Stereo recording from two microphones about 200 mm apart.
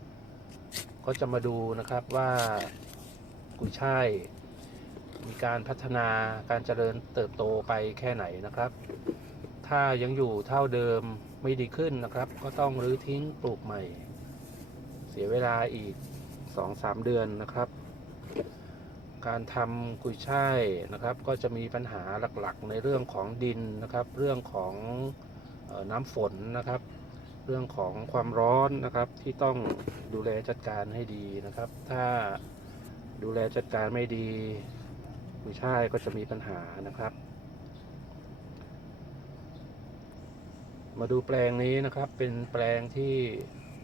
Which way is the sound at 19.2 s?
20° right (ahead or behind).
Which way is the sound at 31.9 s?
20° right (ahead or behind).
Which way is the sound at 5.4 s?
15° right (ahead or behind).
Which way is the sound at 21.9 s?
20° right (ahead or behind).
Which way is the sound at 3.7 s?
15° right (ahead or behind).